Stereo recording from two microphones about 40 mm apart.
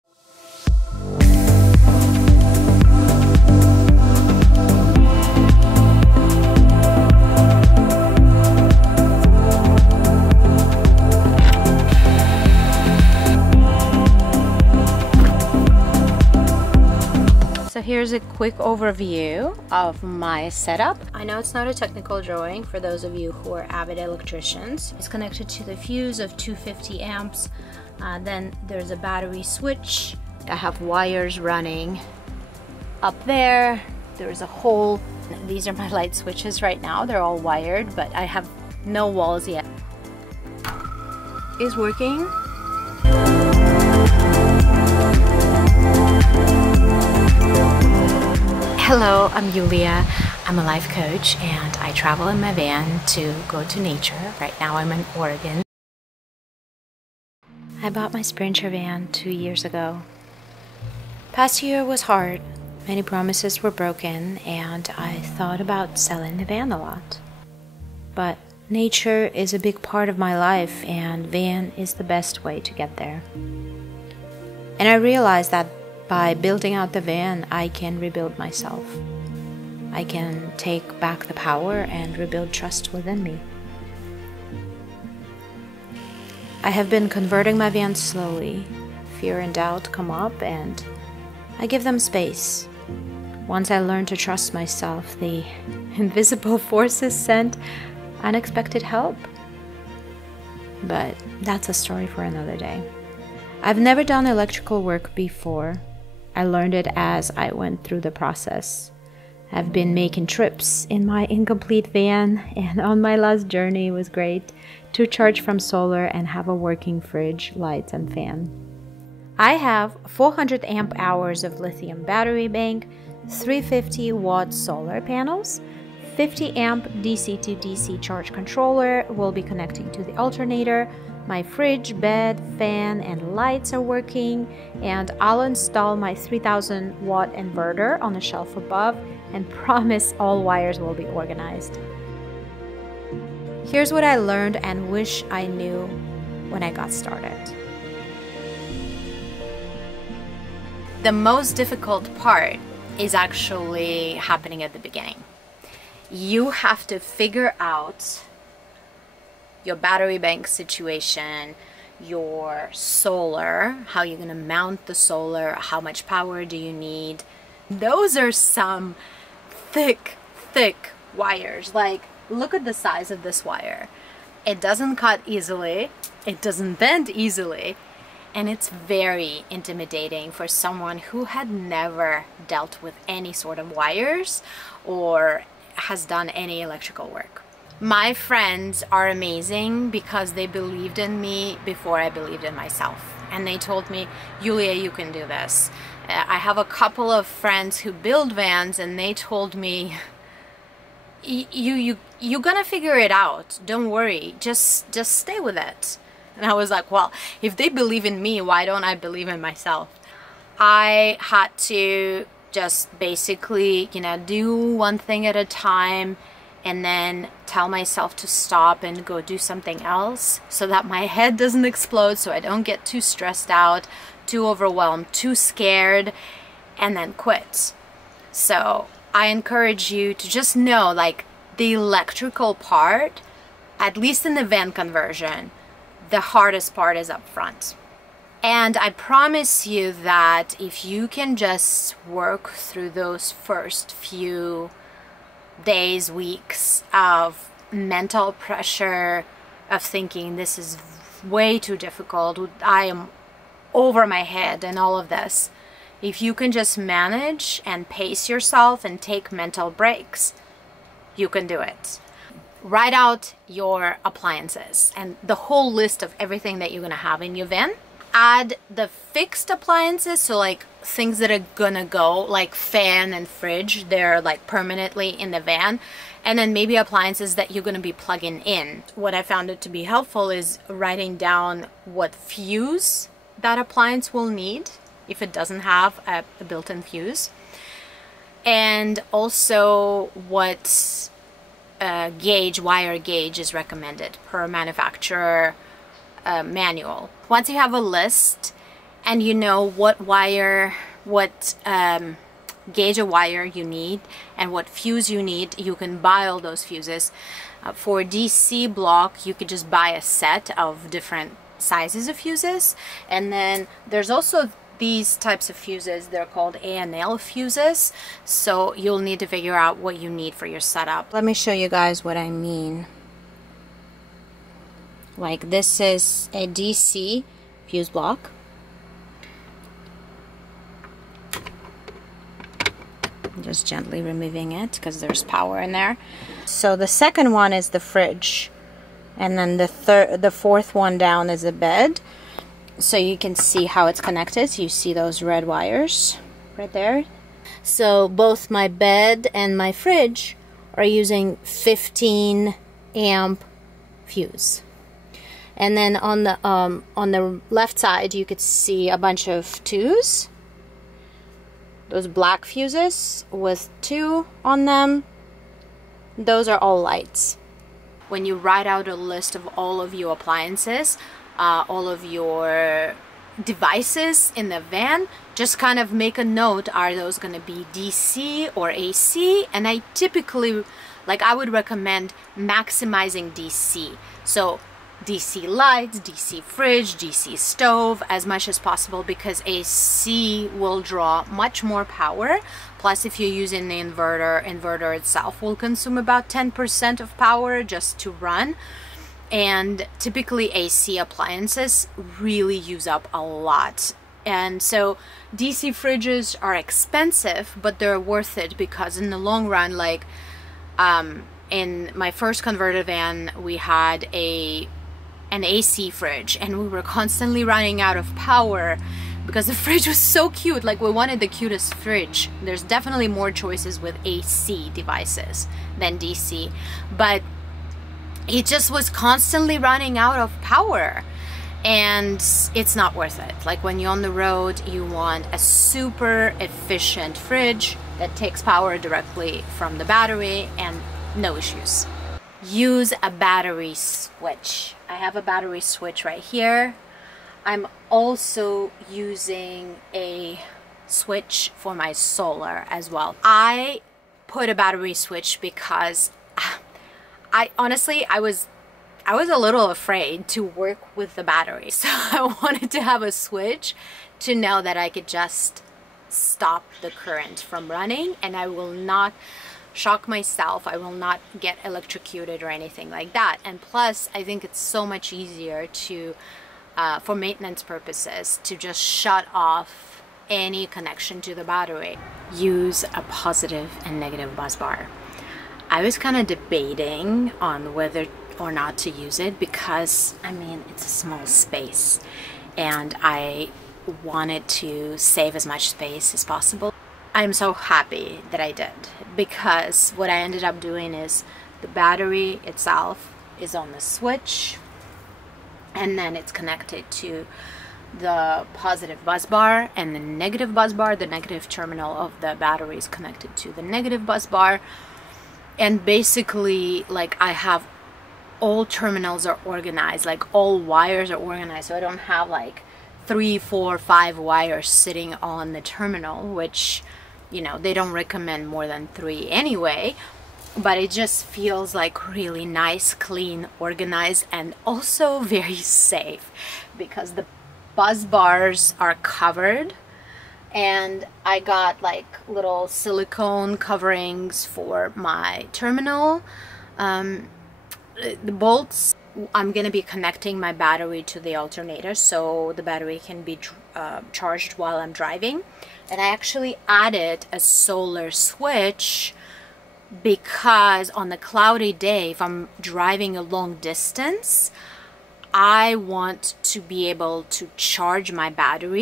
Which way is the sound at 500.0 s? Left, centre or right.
Right.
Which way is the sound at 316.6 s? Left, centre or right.
Right.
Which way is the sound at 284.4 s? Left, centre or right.
Centre.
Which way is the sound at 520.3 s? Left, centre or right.
Right.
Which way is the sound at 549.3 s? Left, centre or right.
Centre.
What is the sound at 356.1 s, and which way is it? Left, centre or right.
A woman's voice, centre.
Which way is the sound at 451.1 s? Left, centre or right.
Right.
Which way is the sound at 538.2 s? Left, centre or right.
Right.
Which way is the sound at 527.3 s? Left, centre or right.
Right.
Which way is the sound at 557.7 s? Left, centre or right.
Centre.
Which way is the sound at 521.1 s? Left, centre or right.
Centre.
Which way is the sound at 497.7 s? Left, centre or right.
Right.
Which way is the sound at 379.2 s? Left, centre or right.
Centre.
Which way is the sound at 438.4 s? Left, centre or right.
Right.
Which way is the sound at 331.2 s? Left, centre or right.
Centre.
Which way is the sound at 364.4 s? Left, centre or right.
Centre.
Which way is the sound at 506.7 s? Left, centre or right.
Right.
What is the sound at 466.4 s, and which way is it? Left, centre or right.
Speech, centre.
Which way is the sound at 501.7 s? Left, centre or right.
Right.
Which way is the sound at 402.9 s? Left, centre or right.
Centre.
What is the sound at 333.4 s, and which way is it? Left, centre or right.
Speech, right.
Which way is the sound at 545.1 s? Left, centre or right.
Centre.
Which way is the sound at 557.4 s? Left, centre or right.
Centre.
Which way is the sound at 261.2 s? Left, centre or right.
Centre.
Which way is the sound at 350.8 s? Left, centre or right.
Centre.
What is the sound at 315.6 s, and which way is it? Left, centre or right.
Speech, centre.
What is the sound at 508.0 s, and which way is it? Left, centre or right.
Speech, centre.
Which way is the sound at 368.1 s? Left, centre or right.
Centre.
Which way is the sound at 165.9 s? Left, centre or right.
Centre.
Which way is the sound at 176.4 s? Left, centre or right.
Centre.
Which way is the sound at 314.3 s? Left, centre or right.
Right.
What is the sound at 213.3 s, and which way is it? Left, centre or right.
A woman's voice, centre.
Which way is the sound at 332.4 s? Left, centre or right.
Centre.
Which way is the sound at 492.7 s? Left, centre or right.
Centre.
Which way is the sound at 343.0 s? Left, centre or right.
Right.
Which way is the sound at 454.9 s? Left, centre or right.
Centre.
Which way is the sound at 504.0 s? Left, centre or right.
Right.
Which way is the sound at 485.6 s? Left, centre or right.
Right.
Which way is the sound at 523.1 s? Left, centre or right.
Right.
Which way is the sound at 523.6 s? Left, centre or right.
Right.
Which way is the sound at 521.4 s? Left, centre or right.
Right.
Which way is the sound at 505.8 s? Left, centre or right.
Right.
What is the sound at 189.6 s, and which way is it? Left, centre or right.
Speech, centre.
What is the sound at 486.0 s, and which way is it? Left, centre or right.
Speech, right.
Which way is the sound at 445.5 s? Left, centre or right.
Right.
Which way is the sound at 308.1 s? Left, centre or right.
Right.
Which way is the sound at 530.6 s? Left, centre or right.
Centre.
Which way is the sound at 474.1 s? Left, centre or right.
Centre.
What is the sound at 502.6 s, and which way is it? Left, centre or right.
Speech, right.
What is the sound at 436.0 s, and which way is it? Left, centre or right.
Speech, centre.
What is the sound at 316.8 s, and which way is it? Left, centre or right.
Speech, right.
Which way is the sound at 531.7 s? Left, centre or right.
Right.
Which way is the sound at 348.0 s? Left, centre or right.
Centre.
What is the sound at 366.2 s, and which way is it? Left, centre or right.
A woman's voice, centre.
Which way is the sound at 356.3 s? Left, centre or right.
Centre.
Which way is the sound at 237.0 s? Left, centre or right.
Centre.